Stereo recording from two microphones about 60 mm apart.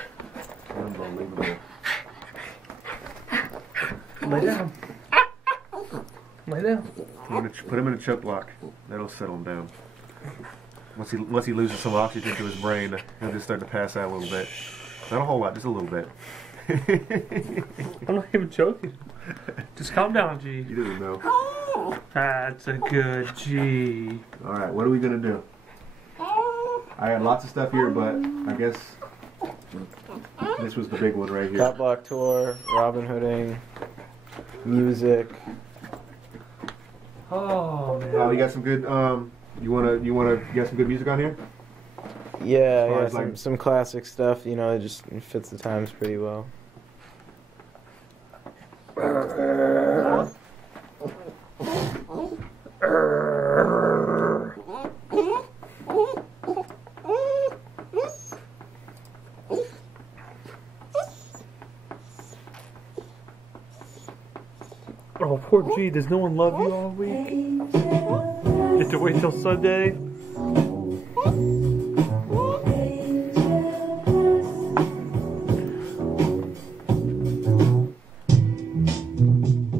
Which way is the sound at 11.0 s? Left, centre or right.
Right.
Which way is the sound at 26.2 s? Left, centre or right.
Left.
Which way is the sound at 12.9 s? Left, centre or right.
Centre.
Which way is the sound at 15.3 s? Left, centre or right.
Centre.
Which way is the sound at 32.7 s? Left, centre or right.
Centre.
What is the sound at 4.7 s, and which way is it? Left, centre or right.
Dog, centre.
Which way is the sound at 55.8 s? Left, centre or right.
Left.